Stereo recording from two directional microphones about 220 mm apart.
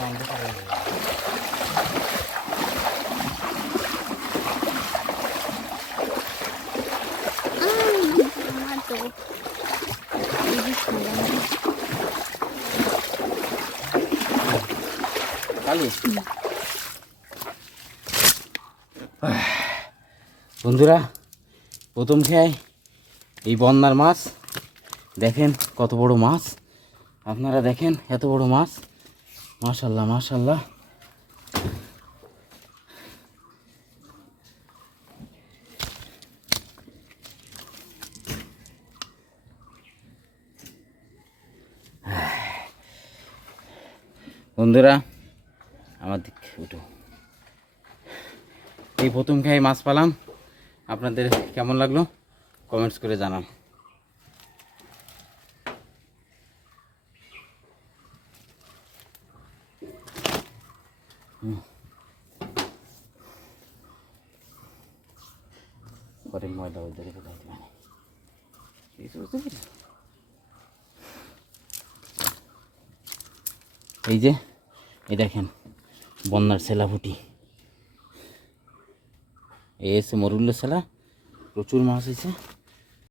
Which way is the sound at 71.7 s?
10° left (ahead or behind).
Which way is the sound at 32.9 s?
5° right (ahead or behind).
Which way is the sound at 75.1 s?
30° right (ahead or behind).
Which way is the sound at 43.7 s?
Centre (ahead or behind).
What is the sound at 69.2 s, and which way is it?
Speech, 5° right (ahead or behind).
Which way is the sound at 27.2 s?
5° right (ahead or behind).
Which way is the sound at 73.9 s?
15° right (ahead or behind).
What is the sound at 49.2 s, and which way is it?
Speech, 5° right (ahead or behind).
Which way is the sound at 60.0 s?
Centre (ahead or behind).